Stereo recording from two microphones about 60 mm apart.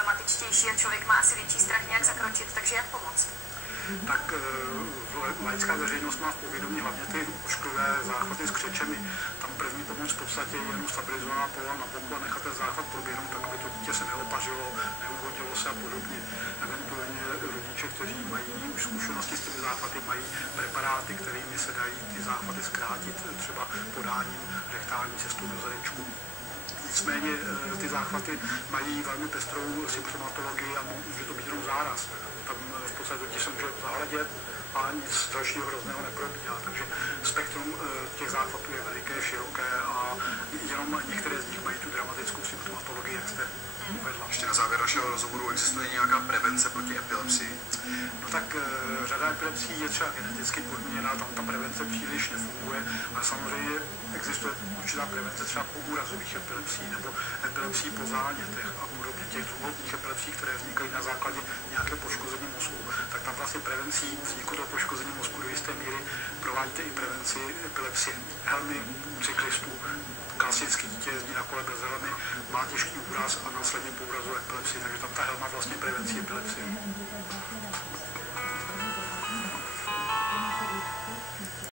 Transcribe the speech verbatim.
dramatičtější a člověk má asi větší strach nějak zakročit, takže jak pomoct? Tak laická veřejnost má v povědomí hlavně ty ošklivé záchvaty s křečemi. Tam první pomoc v podstatě je jenom stabilizovaná pola na boku a nechat ten záchvat proběhnout, tak aby to dítě se neopařilo, neuvodilo se a podobně. Eventuálně rodiče, kteří mají už zkušenosti s těmi záchvaty, mají preparáty, kterými se dají ty záchvaty zkrátit, třeba podáním rektální cestou do zadečku. Nicméně ty záchvaty mají velmi pestrou symptomatologii a může to být jenom záraz. Tam v podstatě se může zahledět a nic dalšího hrozného neprobíhá. Takže spektrum těch záchvatů je veliké, široké a jenom některé z nich mají tu dramatickou symptomatologii, jak jste uvedla. Ještě na závěr našeho rozhovoru, existuje nějaká prevence proti epilepsii? No tak řada epilepsií je třeba geneticky podmíněná, tam ta prevence příliš nefunguje, ale samozřejmě existuje určitá prevence třeba po úrazových epilepsií nebo epilepsií po zánětech a podobně těch druhotných epilepsií, které vznikají na základě nějaké poškození mozku. Tak tam vlastně prevencí vzniku toho poškození mozku do jisté míry provádíte i prevenci epilepsie. Helmy cyklistů, klasicky dítě jezdí na kole bez helmy, má těžký úraz a následně po úrazu epilepsie, takže tam ta helma vlastně prevencí epilepsie.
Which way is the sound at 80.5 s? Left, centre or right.
Centre.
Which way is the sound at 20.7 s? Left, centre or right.
Centre.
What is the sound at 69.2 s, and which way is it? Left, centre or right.
A man's voice, centre.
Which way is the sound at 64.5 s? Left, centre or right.
Centre.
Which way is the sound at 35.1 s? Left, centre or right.
Centre.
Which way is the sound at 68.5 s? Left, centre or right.
Left.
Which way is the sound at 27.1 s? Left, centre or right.
Centre.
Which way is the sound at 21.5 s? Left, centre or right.
Centre.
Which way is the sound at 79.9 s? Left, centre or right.
Centre.